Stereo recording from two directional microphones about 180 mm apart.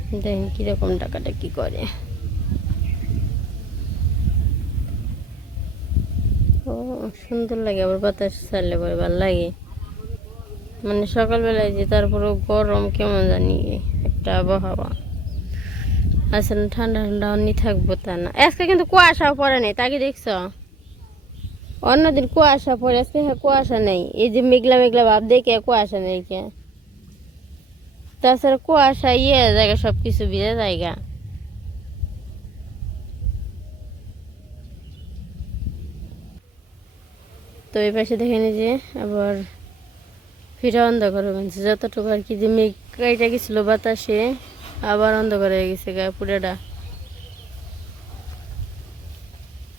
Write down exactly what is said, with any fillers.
দেখেন কীরকম টাকাটা কি করে। ও সুন্দর লাগে, আবার বাতাস ছাড়লে পরে ভালো লাগে। মানে সকালবেলায় যে তারপরেও গরম কেমন জানি একটা আবহাওয়া আছে না, ঠান্ডা ঠান্ডা অন্য থাকবো তা না। আজকে কিন্তু কুয়াশাও পড়ে নেই, তাকে দেখছ? অন্যদিন কুয়াশা পড়ে, আজকে কুয়াশা নেই। এই যে মেঘলা মেঘলা ভাব দেখে কুয়াশা নেই কে। তাছাড়া কুয়াশা ইয়ে জায়গা সব কিছু ভিজে জায়গা। তো এই পাশে দেখেন যে আবার ফিরে অন্ধকার হয়ে গেছে, যতটুকু আর কি যে মেঘ কাইটা গেছিল বাতাসে আবার অন্ধকার হয়ে গেছে গা পুরাটা।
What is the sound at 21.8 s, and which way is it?
Speech, 15° right (ahead or behind).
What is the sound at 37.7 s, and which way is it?
A woman's voice, 5° left (ahead or behind).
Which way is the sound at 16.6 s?
5° right (ahead or behind).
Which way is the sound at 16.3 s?
5° right (ahead or behind).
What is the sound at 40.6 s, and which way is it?
Speech, 5° right (ahead or behind).